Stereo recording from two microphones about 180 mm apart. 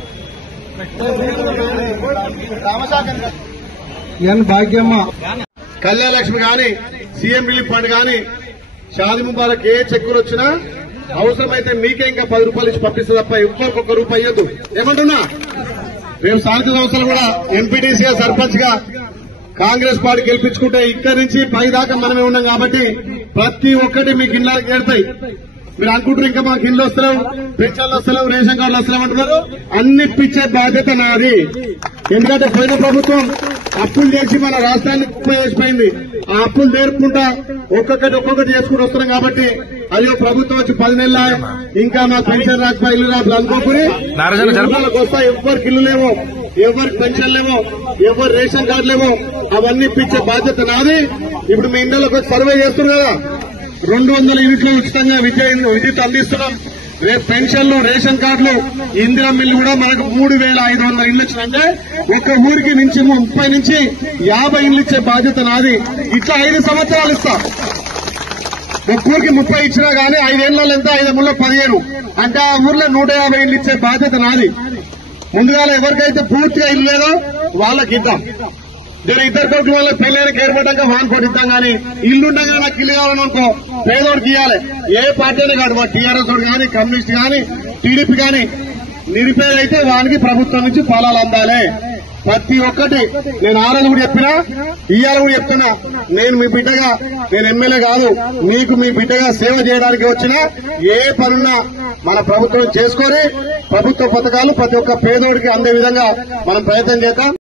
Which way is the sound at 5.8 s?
70° right (ahead or behind).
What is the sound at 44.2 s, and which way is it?
A man's voice, 10° right (ahead or behind).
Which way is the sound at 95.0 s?
55° right (ahead or behind).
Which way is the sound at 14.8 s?
65° right (ahead or behind).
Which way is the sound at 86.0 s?
55° right (ahead or behind).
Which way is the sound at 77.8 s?
60° right (ahead or behind).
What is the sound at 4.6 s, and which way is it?
A man's voice, 60° right (ahead or behind).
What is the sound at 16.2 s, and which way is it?
A man's voice, 65° right (ahead or behind).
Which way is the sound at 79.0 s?
45° right (ahead or behind).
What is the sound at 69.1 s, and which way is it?
A man's voice, 55° right (ahead or behind).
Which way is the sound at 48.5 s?
70° right (ahead or behind).